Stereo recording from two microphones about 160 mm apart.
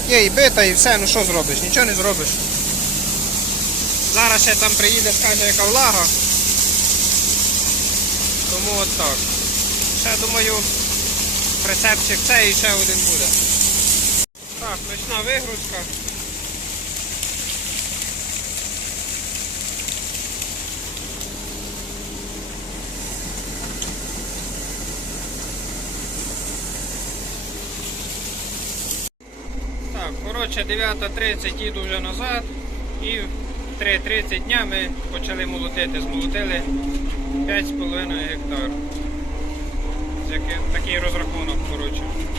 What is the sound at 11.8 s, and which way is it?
Speech, 10° left (ahead or behind).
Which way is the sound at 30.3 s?
5° left (ahead or behind).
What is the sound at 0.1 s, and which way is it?
Speech, 5° right (ahead or behind).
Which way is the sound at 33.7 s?
15° left (ahead or behind).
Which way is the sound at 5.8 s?
10° right (ahead or behind).